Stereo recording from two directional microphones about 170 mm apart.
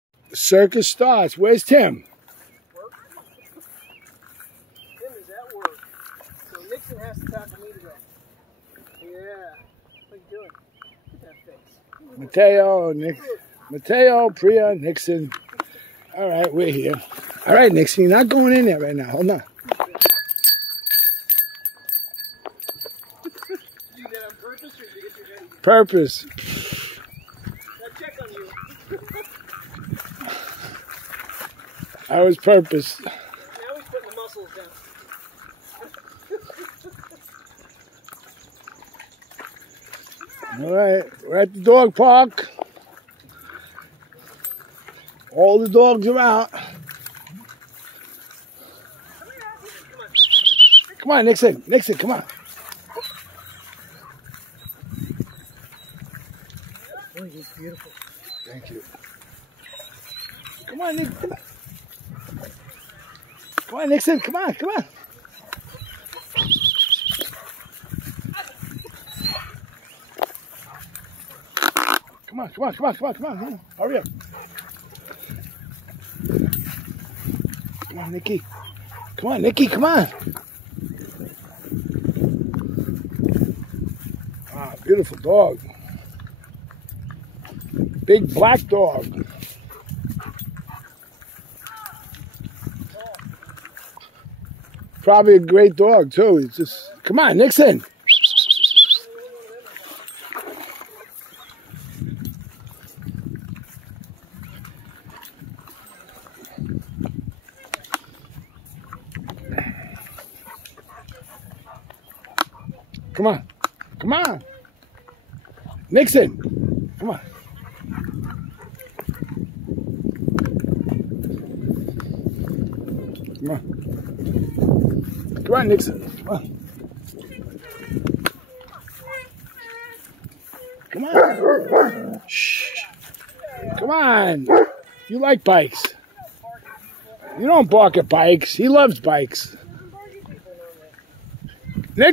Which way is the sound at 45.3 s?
40° right (ahead or behind).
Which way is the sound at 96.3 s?
20° right (ahead or behind).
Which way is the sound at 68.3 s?
25° left (ahead or behind).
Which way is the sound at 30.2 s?
30° right (ahead or behind).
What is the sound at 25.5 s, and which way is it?
Speech, 30° right (ahead or behind).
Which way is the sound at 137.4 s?
30° right (ahead or behind).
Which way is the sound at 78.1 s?
30° right (ahead or behind).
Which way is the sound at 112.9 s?
20° right (ahead or behind).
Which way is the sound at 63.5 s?
10° right (ahead or behind).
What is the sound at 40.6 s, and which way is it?
Speech, 25° right (ahead or behind).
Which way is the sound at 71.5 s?
20° right (ahead or behind).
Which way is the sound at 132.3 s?
55° right (ahead or behind).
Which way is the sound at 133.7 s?
35° right (ahead or behind).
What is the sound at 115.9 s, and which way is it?
Speech, 35° right (ahead or behind).